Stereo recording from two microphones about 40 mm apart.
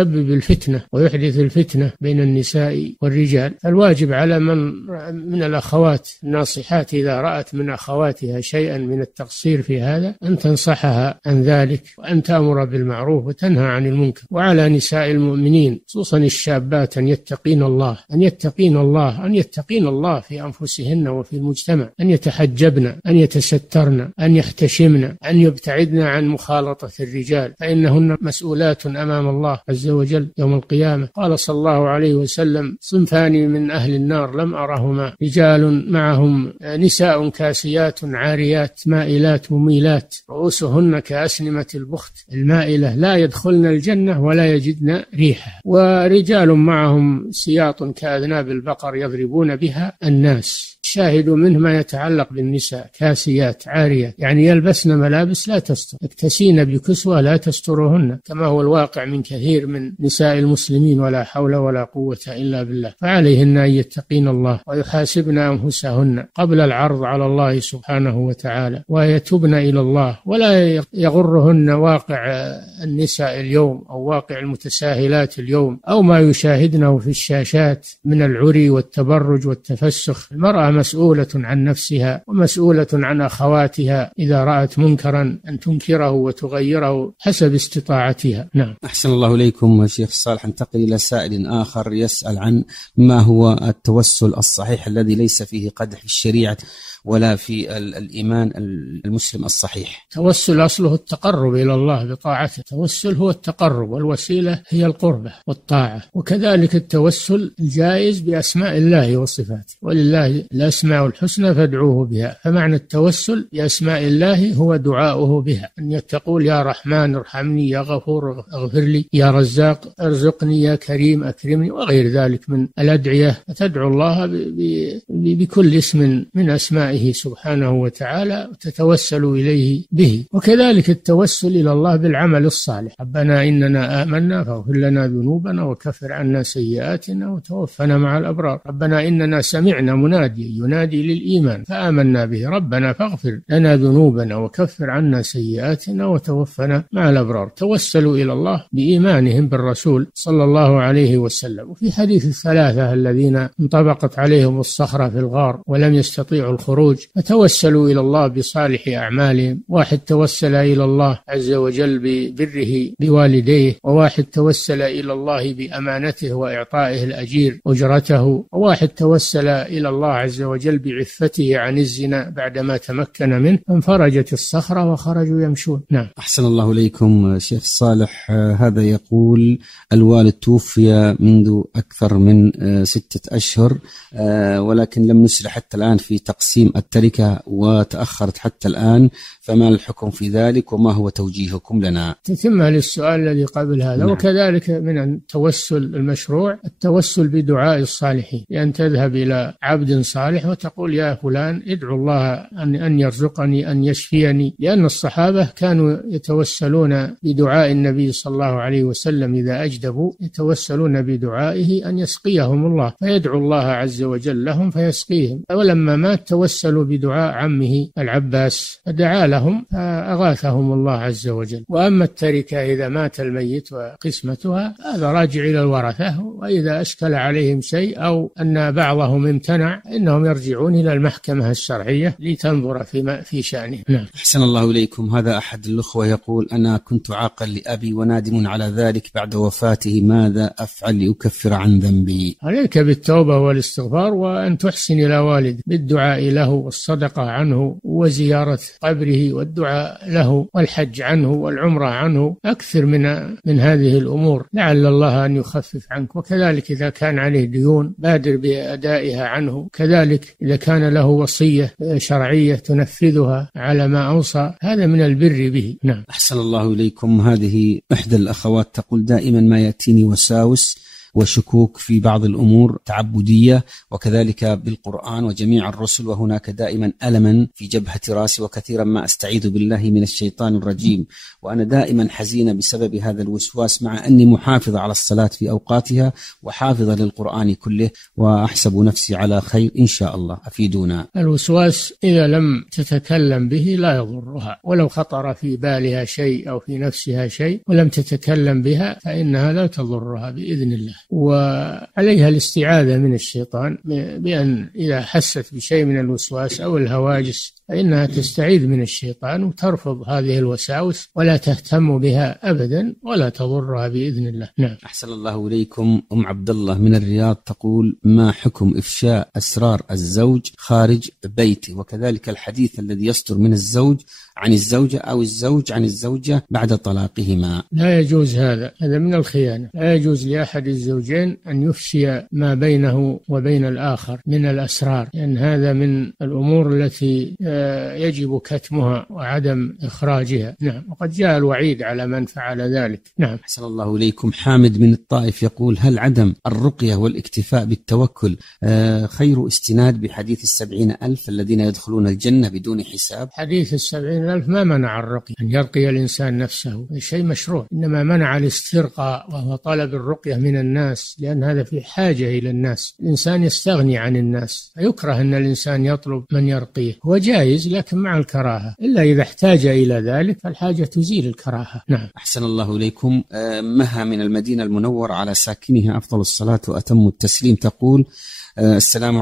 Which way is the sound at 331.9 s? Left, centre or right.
Centre.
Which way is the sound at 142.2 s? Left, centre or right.
Centre.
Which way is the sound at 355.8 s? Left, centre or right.
Centre.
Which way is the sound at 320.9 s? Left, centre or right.
Right.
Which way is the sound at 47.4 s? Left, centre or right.
Centre.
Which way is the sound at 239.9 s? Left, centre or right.
Centre.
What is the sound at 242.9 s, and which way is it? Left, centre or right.
Speech, centre.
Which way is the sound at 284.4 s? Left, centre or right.
Centre.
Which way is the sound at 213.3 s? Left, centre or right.
Centre.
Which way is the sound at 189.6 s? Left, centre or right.
Centre.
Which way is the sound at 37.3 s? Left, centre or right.
Right.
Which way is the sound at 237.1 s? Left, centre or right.
Centre.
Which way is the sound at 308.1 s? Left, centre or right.
Centre.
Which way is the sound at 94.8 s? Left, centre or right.
Centre.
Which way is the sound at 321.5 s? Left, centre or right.
Centre.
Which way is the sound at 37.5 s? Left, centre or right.
Centre.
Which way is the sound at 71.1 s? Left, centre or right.
Centre.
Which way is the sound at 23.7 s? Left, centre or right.
Centre.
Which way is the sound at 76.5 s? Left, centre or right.
Centre.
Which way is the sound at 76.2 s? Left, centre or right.
Centre.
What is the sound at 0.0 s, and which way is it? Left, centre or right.
Speech, centre.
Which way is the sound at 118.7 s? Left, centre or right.
Centre.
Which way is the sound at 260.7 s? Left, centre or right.
Centre.